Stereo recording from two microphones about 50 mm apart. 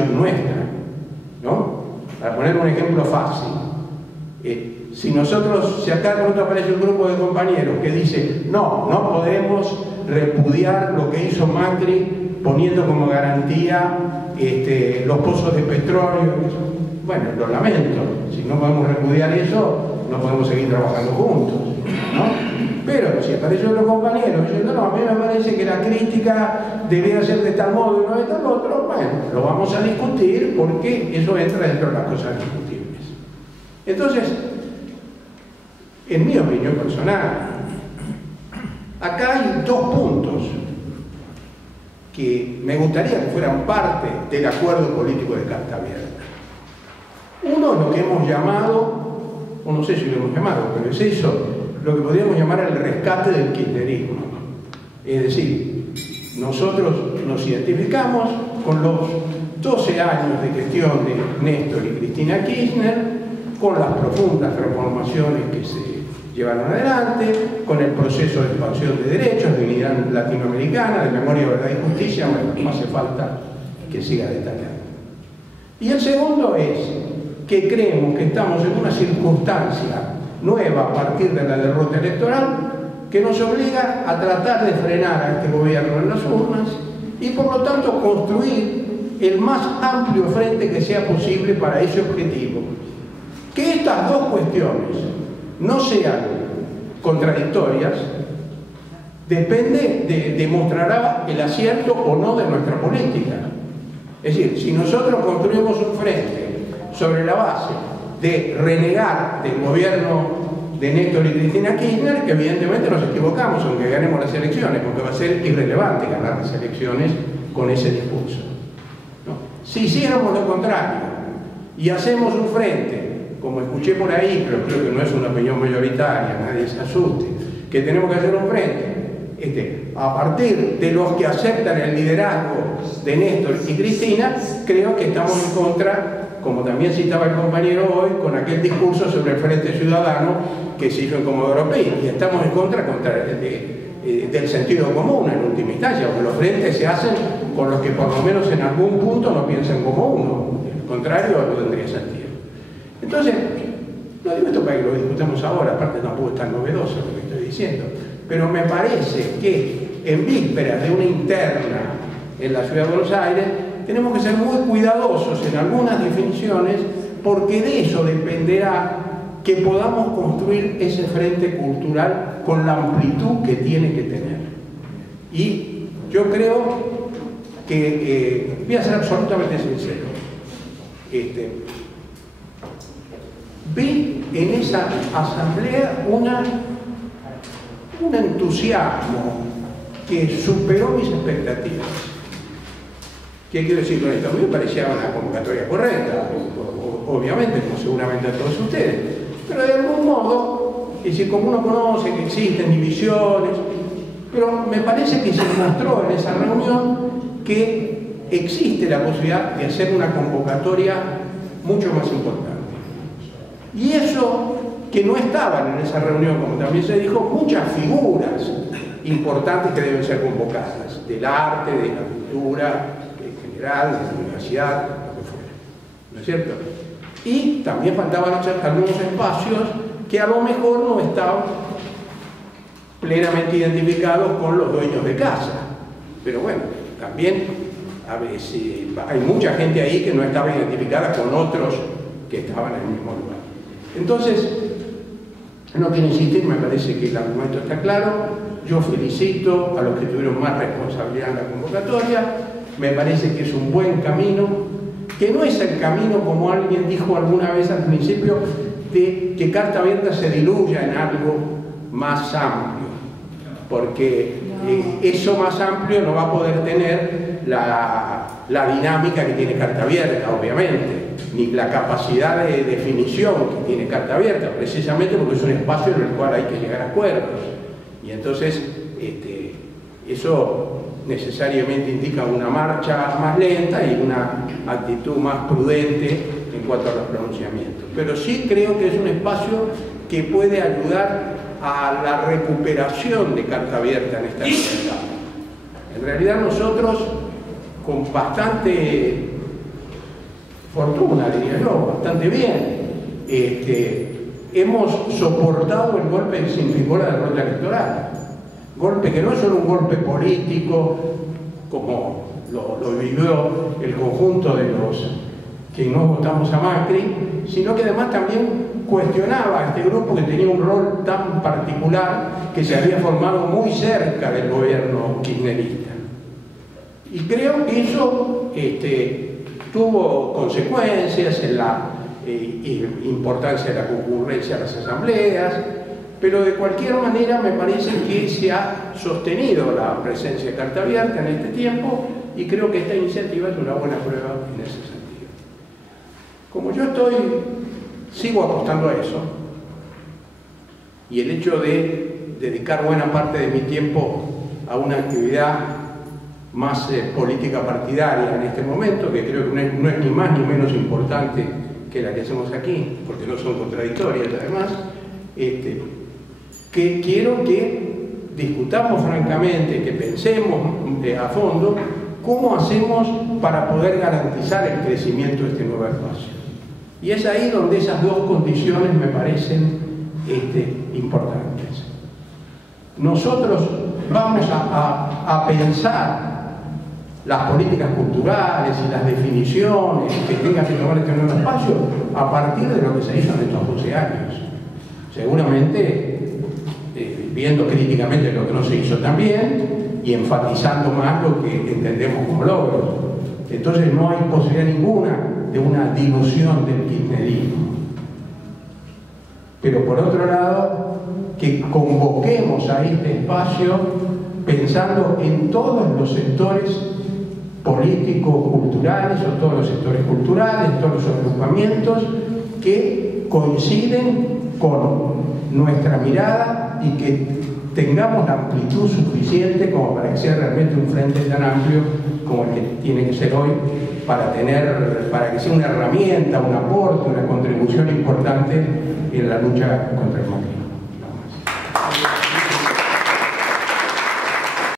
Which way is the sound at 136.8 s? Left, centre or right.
Left.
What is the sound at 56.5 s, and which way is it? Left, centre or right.
A man's voice, left.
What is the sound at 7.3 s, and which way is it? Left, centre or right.
A man's voice, centre.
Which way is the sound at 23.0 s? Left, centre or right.
Left.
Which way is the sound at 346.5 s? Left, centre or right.
Left.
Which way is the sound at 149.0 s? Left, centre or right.
Left.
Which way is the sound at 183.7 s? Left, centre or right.
Left.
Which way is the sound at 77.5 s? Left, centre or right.
Centre.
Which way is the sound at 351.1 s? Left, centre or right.
Centre.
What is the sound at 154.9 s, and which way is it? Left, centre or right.
A man's voice, left.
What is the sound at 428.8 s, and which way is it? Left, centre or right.
A man's voice, left.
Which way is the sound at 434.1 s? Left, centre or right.
Centre.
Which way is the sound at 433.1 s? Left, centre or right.
Left.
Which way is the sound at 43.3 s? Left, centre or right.
Centre.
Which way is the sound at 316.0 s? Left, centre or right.
Centre.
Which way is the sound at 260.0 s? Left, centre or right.
Left.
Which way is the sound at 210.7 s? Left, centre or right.
Centre.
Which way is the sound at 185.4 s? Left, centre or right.
Centre.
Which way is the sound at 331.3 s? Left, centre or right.
Left.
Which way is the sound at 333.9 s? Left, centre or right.
Centre.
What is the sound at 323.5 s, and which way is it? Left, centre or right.
A man's voice, left.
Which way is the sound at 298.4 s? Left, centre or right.
Centre.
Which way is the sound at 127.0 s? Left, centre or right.
Left.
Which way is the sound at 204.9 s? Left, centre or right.
Left.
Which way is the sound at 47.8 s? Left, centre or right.
Left.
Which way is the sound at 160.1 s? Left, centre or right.
Centre.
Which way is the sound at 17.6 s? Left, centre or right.
Left.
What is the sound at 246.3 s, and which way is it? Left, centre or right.
A man's voice, centre.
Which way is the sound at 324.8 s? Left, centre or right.
Centre.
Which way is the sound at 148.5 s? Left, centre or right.
Centre.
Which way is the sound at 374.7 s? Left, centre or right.
Centre.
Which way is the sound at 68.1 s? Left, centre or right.
Left.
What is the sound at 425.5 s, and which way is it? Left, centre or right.
A man's voice, left.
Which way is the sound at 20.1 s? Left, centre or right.
Centre.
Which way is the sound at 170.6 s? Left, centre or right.
Centre.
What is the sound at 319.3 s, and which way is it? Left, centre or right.
Speech, centre.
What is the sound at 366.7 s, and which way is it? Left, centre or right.
A woman's voice, left.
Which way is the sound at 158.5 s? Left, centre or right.
Centre.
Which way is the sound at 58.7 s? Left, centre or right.
Centre.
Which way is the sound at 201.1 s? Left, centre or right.
Centre.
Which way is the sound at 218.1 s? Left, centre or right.
Centre.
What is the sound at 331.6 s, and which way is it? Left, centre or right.
A man's voice, centre.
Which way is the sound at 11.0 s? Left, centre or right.
Left.